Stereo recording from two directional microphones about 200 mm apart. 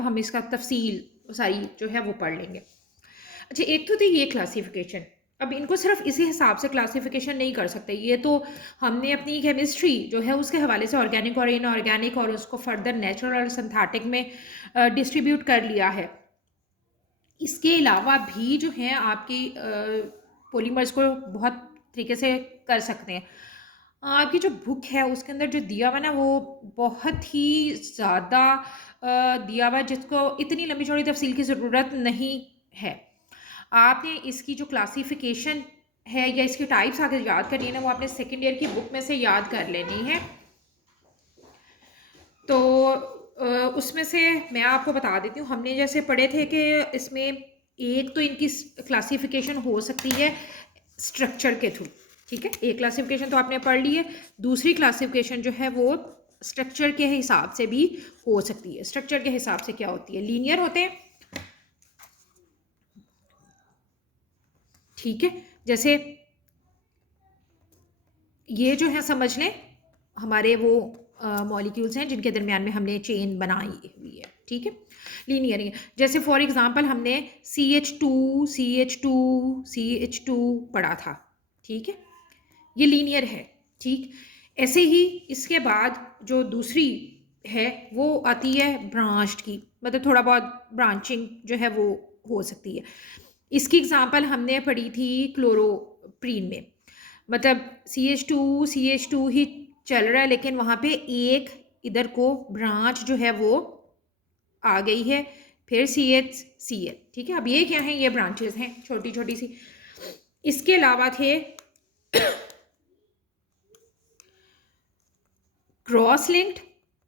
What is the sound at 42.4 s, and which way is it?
A woman's voice, 50° left (ahead or behind).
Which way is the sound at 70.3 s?
45° left (ahead or behind).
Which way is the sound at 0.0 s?
45° left (ahead or behind).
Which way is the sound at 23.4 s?
45° left (ahead or behind).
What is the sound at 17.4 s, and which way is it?
A woman's voice, 45° left (ahead or behind).